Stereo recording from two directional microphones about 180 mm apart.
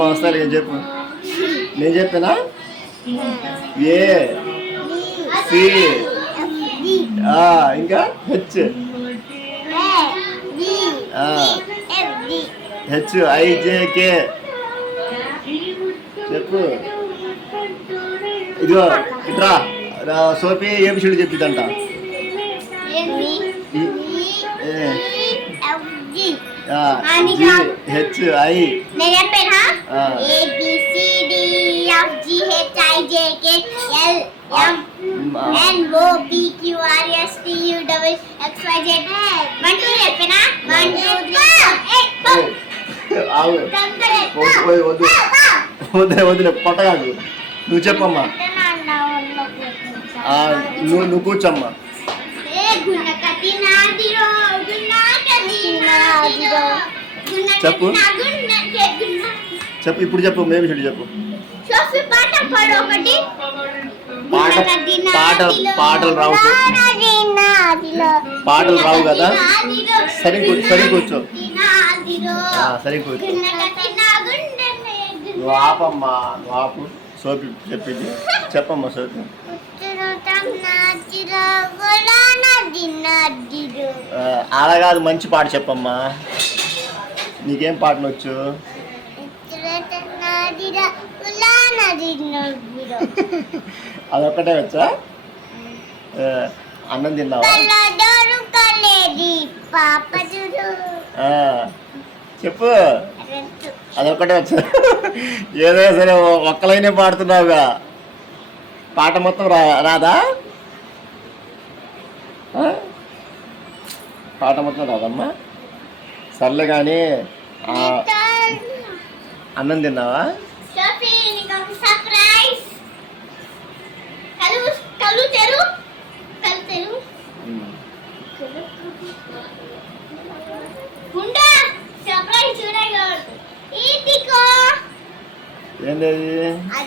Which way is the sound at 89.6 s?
25° left (ahead or behind).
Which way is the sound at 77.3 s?
5° right (ahead or behind).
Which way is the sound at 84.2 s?
Centre (ahead or behind).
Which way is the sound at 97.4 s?
25° left (ahead or behind).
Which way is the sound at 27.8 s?
Centre (ahead or behind).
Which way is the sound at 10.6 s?
25° left (ahead or behind).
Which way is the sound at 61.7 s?
15° left (ahead or behind).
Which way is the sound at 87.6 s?
Centre (ahead or behind).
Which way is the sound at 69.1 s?
25° left (ahead or behind).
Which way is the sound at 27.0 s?
10° left (ahead or behind).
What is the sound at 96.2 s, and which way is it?
Speech, centre (ahead or behind).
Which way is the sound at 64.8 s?
20° left (ahead or behind).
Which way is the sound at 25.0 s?
25° left (ahead or behind).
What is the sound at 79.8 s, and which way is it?
Child singing, 15° left (ahead or behind).